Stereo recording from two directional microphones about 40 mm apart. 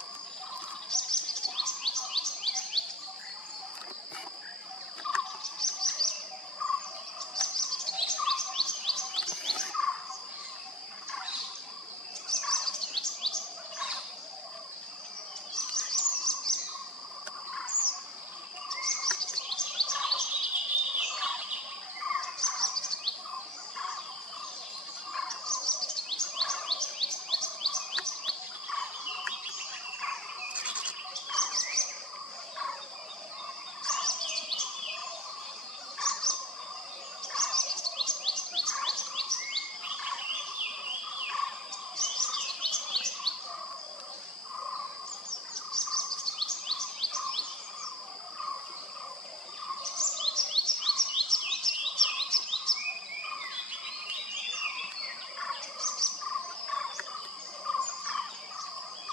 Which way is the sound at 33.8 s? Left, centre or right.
Centre.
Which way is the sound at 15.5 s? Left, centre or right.
Centre.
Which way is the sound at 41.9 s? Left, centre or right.
Centre.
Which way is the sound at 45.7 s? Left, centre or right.
Centre.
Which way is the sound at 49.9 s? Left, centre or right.
Centre.